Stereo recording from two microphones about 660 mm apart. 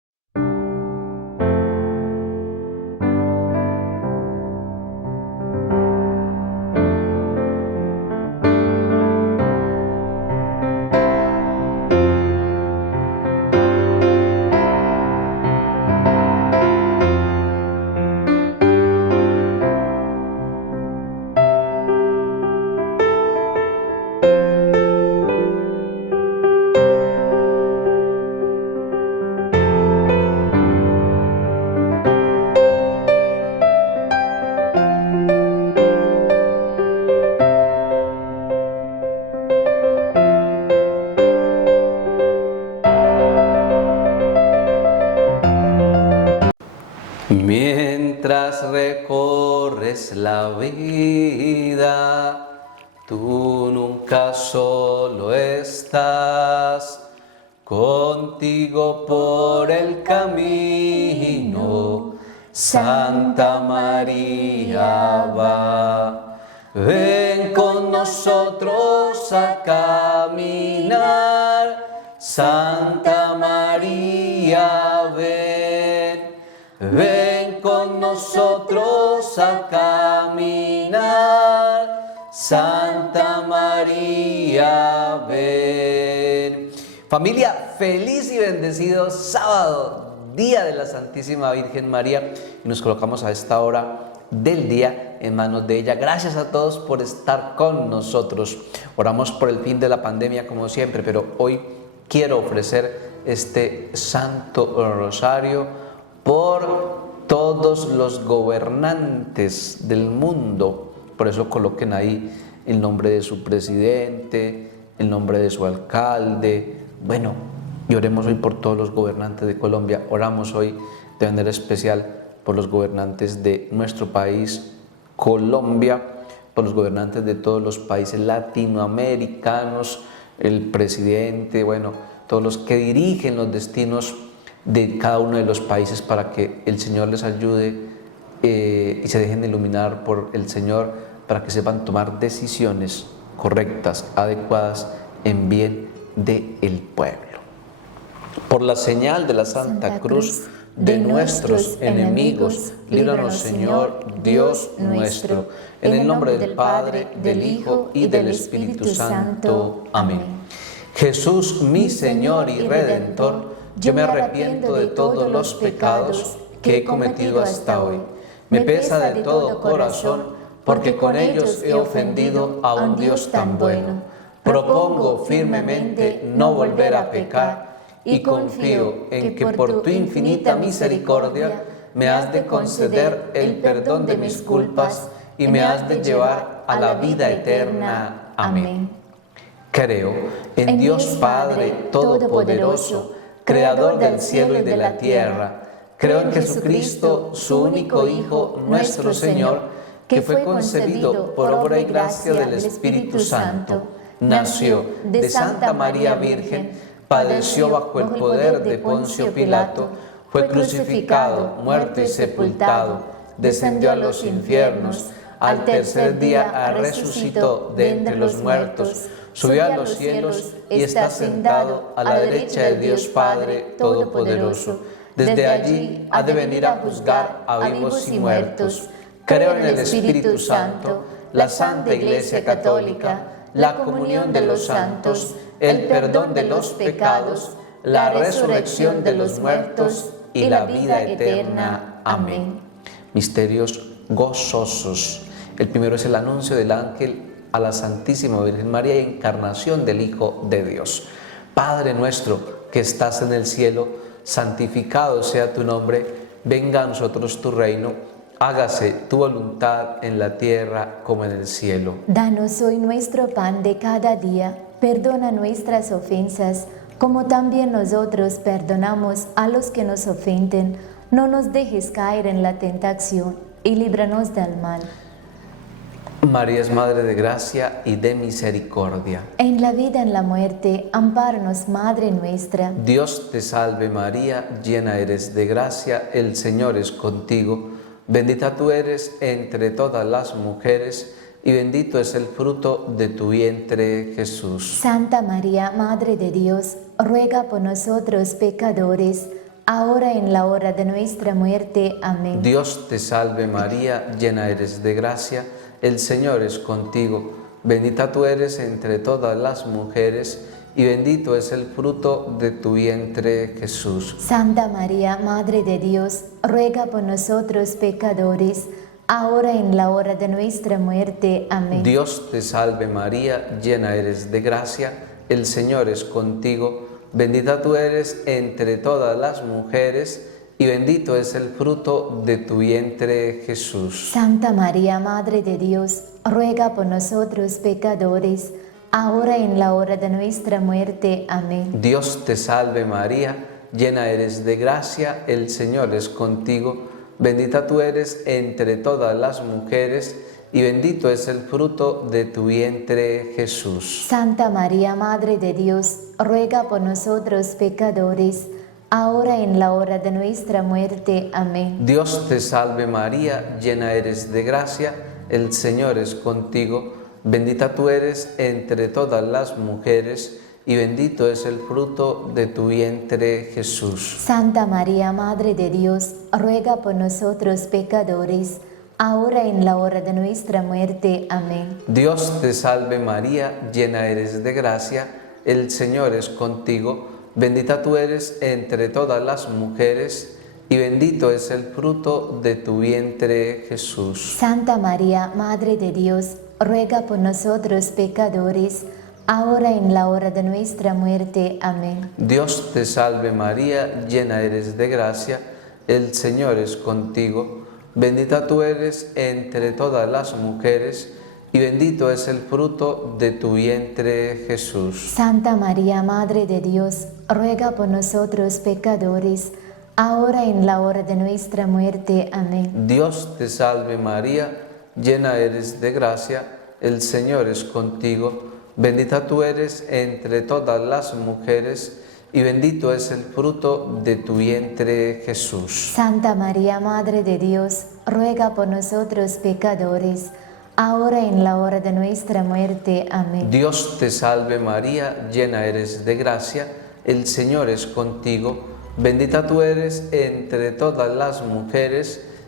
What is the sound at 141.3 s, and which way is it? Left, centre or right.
A man's voice, left.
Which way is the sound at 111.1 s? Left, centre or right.
Left.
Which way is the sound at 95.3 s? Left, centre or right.
Left.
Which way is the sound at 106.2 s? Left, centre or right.
Left.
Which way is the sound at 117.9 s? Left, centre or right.
Left.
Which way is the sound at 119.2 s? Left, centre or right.
Left.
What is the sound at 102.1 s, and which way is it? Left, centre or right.
A man's voice, left.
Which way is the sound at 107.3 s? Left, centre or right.
Left.